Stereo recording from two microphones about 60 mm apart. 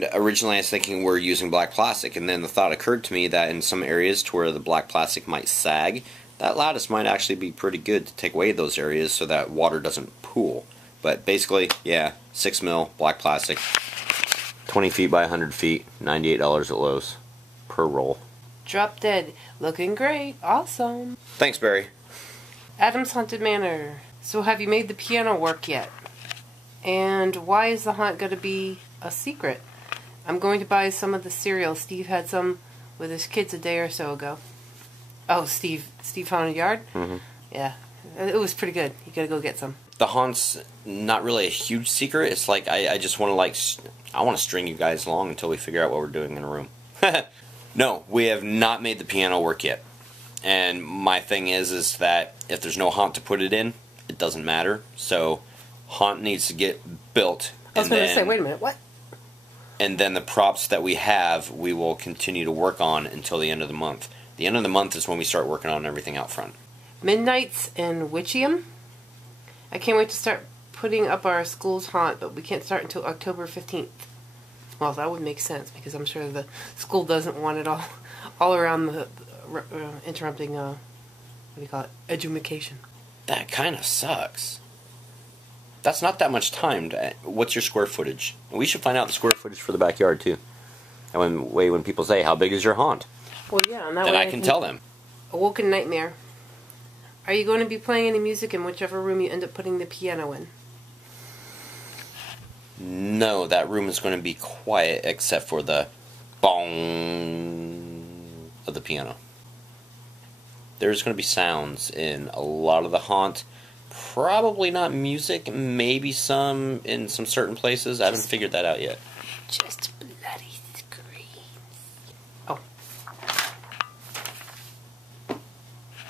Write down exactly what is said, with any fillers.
originally I was thinking we're using black plastic, and then the thought occurred to me that in some areas to where the black plastic might sag, that lattice might actually be pretty good to take away those areas so that water doesn't pool. But basically, yeah, six mil black plastic, twenty feet by one hundred feet, ninety-eight dollars at Lowe's per roll. Drop dead. Looking great. Awesome. Thanks, Barry. Adam's Haunted Manor. So have you made the piano work yet? And why is the haunt going to be a secret? I'm going to buy some of the cereal. Steve had some with his kids a day or so ago. Oh, Steve. Steve Haunted Yard? Mm-hmm. Yeah. It was pretty good. You gotta go get some. The haunt's not really a huge secret. It's like, I, I just want to like, I want to string you guys along until we figure out what we're doing in a room. No, we have not made the piano work yet. And my thing is, is that if there's no haunt to put it in, it doesn't matter. So, haunt needs to get built. I was going to say, wait a minute, what? And then the props that we have, we will continue to work on until the end of the month. The end of the month is when we start working on everything out front. Midnights in Witchium. I can't wait to start putting up our school's haunt, but we can't start until October fifteenth. Well, that would make sense, because I'm sure the school doesn't want it all all around the uh, interrupting, uh, what do you call it, edumacation. That kind of sucks. That's not that much time. To, what's your square footage? We should find out the square footage for the backyard, too. That when, way when people say, how big is your haunt? Well, yeah, and that then way I can, I can tell them. Awoken Nightmare. Are you going to be playing any music in whichever room you end up putting the piano in? No, that room is going to be quiet except for the bong of the piano. There's going to be sounds in a lot of the haunt. Probably not music, maybe some in some certain places. I haven't figured that out yet. Just bloody screams. Oh.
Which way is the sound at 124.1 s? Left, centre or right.
Right.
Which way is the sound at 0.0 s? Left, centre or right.
Centre.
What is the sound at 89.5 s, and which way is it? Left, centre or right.
Speech, centre.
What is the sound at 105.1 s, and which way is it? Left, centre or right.
Speech, centre.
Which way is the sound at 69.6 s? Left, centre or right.
Centre.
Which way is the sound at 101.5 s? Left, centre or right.
Right.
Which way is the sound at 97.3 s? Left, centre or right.
Centre.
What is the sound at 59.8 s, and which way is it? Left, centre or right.
Speech, centre.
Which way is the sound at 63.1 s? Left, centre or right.
Centre.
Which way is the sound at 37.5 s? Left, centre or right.
Centre.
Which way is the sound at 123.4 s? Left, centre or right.
Centre.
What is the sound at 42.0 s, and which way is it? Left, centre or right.
Speech, centre.